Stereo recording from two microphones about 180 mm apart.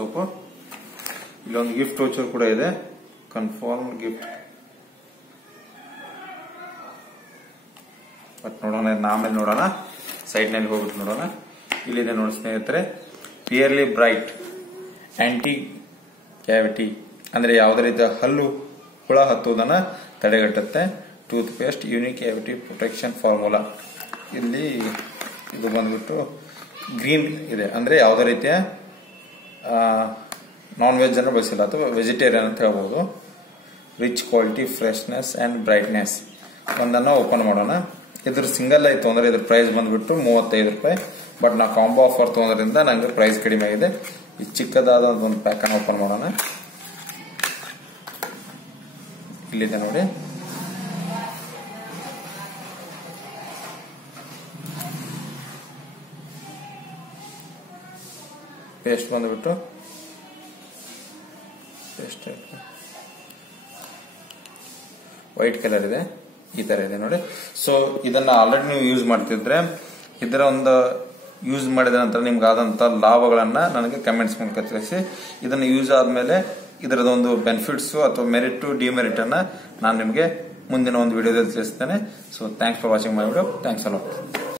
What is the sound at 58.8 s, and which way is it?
A man's voice, 50° left (ahead or behind).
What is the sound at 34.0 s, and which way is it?
A man's voice, 60° left (ahead or behind).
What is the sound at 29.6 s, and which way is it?
A man's voice, 55° left (ahead or behind).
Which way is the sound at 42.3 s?
65° left (ahead or behind).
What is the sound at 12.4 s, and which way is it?
Speech, 5° right (ahead or behind).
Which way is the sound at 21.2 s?
60° left (ahead or behind).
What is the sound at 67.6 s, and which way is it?
A man's voice, 35° left (ahead or behind).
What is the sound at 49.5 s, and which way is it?
A man's voice, 60° left (ahead or behind).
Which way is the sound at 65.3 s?
55° left (ahead or behind).